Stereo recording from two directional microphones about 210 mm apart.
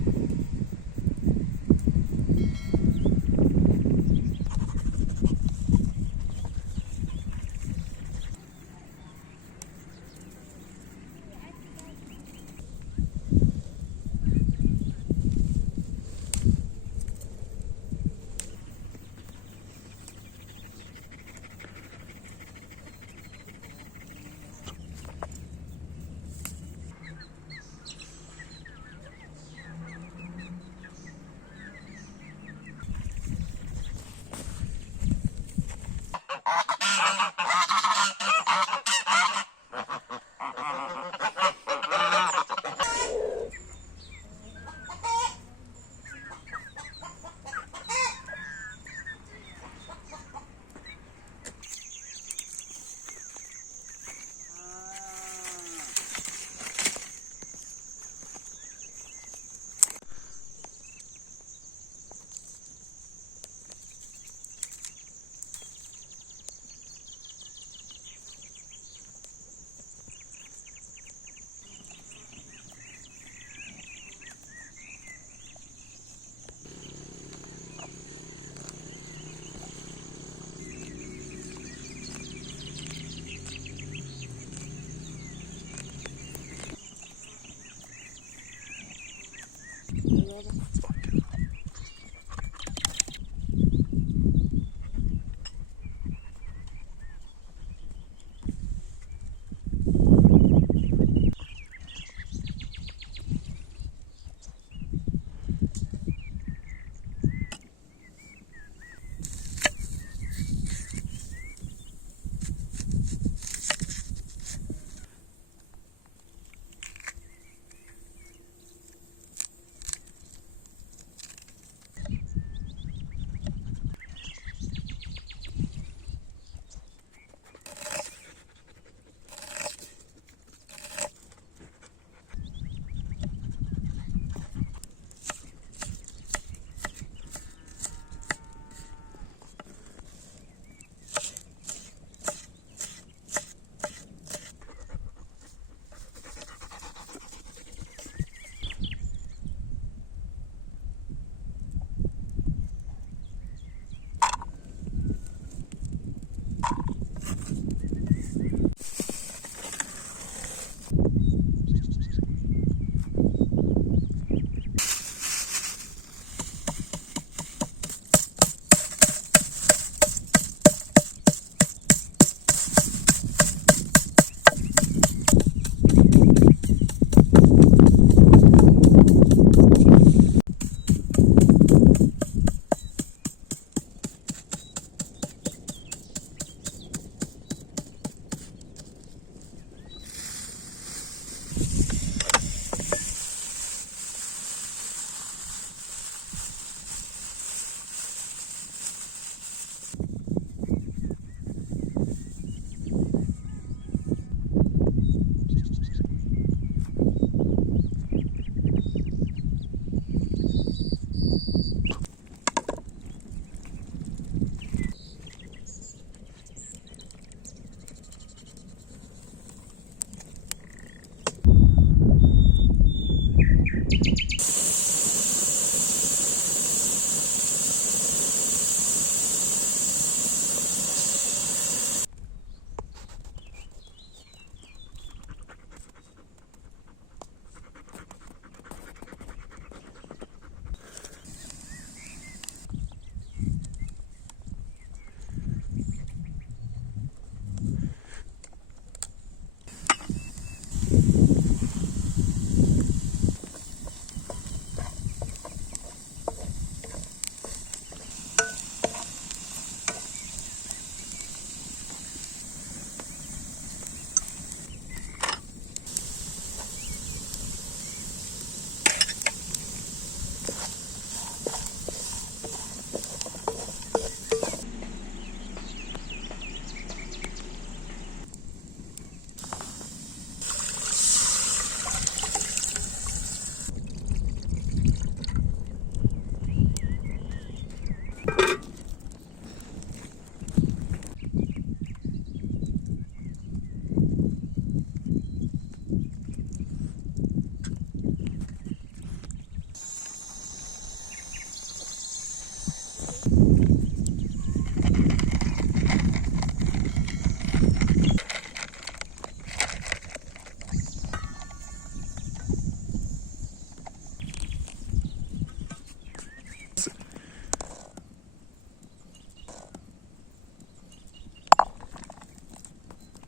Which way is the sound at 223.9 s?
50° left (ahead or behind).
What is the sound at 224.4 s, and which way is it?
Steam, 10° right (ahead or behind).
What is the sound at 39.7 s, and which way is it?
Goose, 15° left (ahead or behind).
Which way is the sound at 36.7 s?
5° left (ahead or behind).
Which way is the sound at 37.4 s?
5° right (ahead or behind).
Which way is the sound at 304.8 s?
5° right (ahead or behind).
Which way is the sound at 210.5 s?
30° left (ahead or behind).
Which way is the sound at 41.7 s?
Centre (ahead or behind).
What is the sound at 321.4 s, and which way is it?
Clip-clop, 10° left (ahead or behind).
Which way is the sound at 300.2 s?
20° right (ahead or behind).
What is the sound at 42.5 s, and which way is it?
Chicken, 15° left (ahead or behind).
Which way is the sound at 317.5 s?
Centre (ahead or behind).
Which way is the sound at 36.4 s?
15° right (ahead or behind).